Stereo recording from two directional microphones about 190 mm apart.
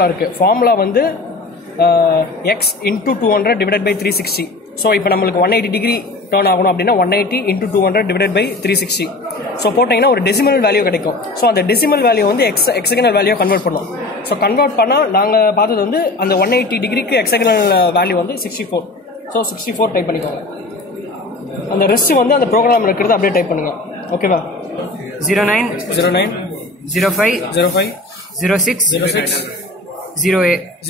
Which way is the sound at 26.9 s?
Centre (ahead or behind).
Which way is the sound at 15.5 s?
55° left (ahead or behind).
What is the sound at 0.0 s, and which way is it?
A woman's voice, 55° left (ahead or behind).